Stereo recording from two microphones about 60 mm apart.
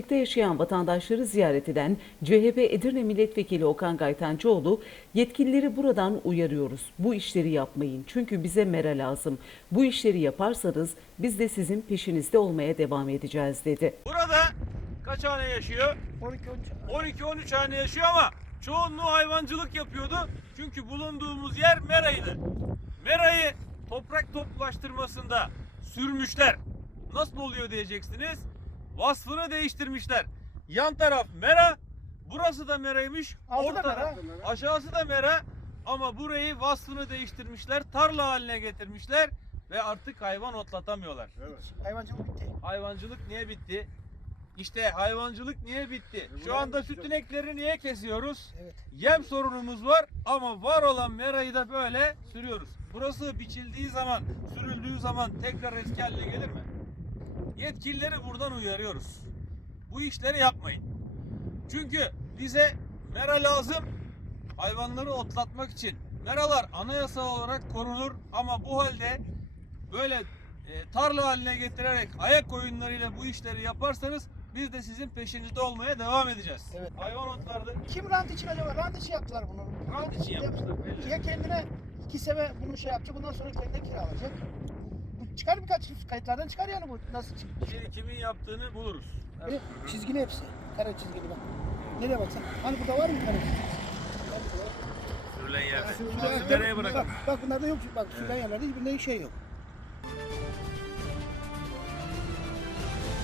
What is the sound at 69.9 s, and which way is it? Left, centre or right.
Speech, left.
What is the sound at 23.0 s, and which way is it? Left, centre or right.
A man's voice, left.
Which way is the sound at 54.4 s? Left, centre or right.
Left.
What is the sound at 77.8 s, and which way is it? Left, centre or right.
Speech, right.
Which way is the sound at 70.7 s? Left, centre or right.
Left.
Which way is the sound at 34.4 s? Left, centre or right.
Left.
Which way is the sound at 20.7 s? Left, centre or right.
Left.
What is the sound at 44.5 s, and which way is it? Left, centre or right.
Speech, left.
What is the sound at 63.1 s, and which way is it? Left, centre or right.
Speech, left.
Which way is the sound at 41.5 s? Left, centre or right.
Right.